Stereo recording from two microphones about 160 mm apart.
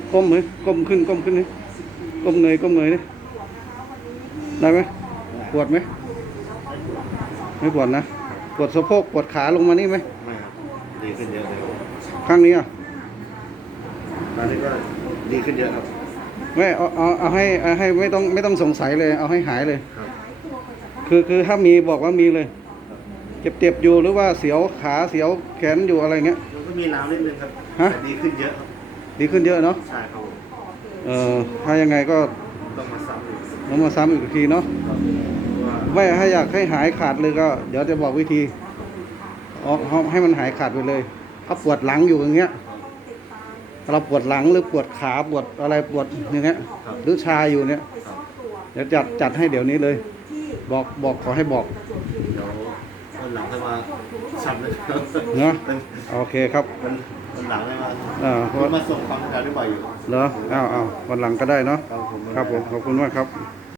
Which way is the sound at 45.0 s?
5° left (ahead or behind).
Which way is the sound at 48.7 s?
20° left (ahead or behind).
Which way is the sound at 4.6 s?
15° left (ahead or behind).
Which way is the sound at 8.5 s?
20° left (ahead or behind).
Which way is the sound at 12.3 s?
15° left (ahead or behind).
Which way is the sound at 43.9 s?
25° left (ahead or behind).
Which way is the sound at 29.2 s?
20° left (ahead or behind).